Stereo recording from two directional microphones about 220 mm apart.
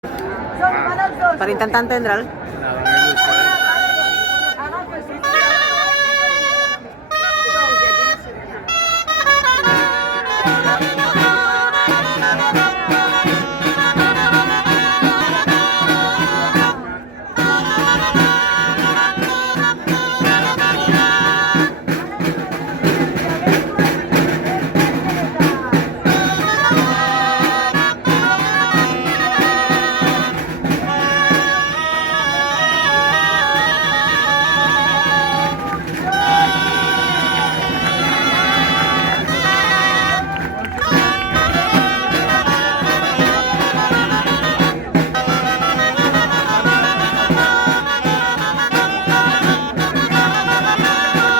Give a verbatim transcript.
Para intentar entendre'l.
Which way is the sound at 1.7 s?
10° left (ahead or behind).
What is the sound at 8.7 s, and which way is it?
Music, 25° right (ahead or behind).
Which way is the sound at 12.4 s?
25° right (ahead or behind).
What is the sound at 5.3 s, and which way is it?
Music, 20° right (ahead or behind).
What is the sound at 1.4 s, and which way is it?
Speech, centre (ahead or behind).